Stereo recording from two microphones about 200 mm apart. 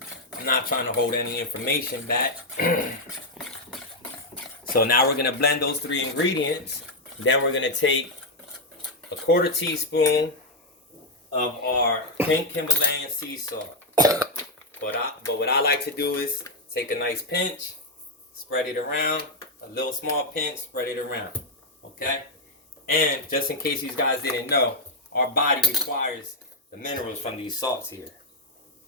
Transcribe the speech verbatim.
I'm not trying to hold any information back. So now we're going to blend those three ingredients. Then we're going to take a quarter teaspoon of our pink Himalayan sea salt. But, I, but what I like to do is take a nice pinch, spread it around, a little small pinch, spread it around, okay? And just in case you guys didn't know, our body requires the minerals from these salts here.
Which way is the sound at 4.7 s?
45° left (ahead or behind).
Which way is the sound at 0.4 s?
45° left (ahead or behind).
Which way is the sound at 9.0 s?
55° left (ahead or behind).